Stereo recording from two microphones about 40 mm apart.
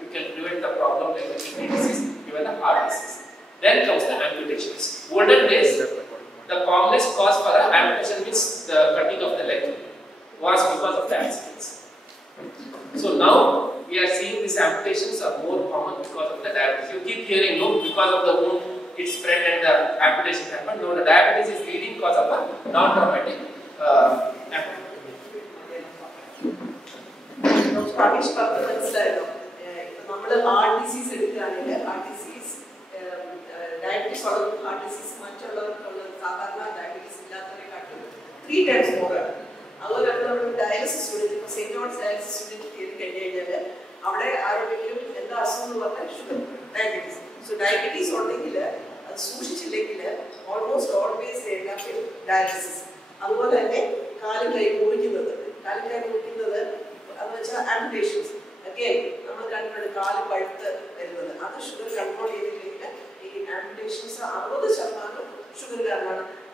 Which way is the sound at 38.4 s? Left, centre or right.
Centre.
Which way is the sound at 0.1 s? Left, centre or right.
Centre.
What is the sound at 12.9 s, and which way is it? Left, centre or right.
A man's voice, centre.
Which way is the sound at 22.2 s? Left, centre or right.
Centre.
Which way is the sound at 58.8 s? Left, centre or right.
Centre.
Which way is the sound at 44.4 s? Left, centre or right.
Centre.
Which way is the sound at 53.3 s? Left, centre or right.
Centre.